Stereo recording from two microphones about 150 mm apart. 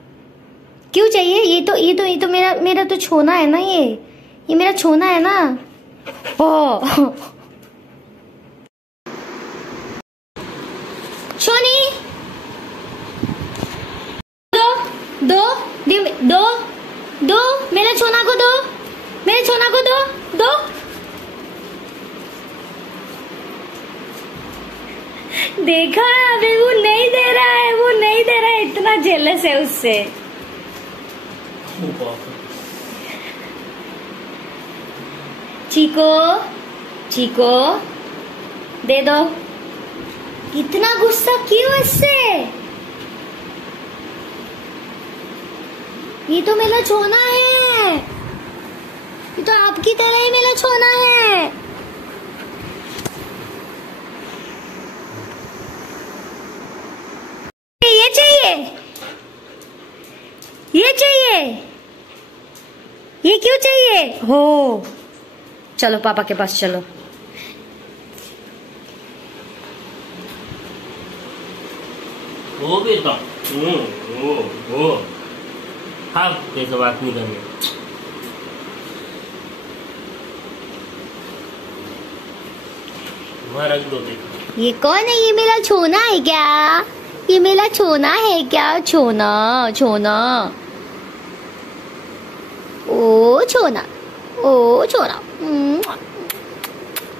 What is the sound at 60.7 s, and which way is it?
Speech, 10° right (ahead or behind).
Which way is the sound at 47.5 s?
20° left (ahead or behind).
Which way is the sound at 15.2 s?
20° right (ahead or behind).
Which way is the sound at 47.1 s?
30° left (ahead or behind).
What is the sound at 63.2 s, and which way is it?
A woman's voice, 10° right (ahead or behind).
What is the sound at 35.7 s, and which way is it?
A woman's voice, 10° right (ahead or behind).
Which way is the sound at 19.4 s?
15° right (ahead or behind).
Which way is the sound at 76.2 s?
30° right (ahead or behind).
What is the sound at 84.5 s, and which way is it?
A child's voice, 5° right (ahead or behind).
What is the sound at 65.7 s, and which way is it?
A woman's voice, 20° right (ahead or behind).